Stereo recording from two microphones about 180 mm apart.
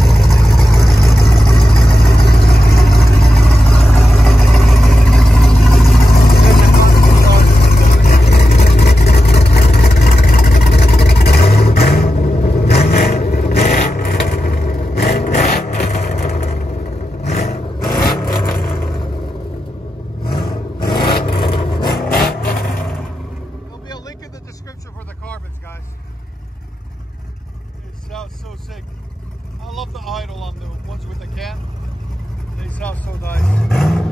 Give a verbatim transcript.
For the carbons, guys. It sounds so sick. I love the idle on the ones with the can. They sound so nice.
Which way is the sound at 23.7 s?
20° left (ahead or behind).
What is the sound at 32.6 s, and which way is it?
Vehicle, 5° left (ahead or behind).